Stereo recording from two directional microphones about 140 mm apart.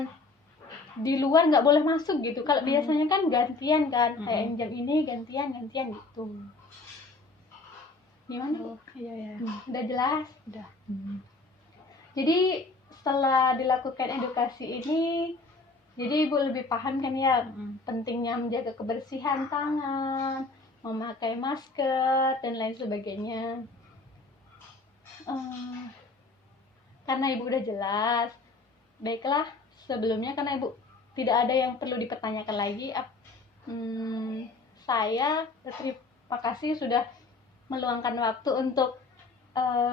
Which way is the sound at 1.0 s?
25° left (ahead or behind).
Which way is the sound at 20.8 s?
30° left (ahead or behind).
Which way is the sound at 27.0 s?
30° left (ahead or behind).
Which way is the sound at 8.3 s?
25° left (ahead or behind).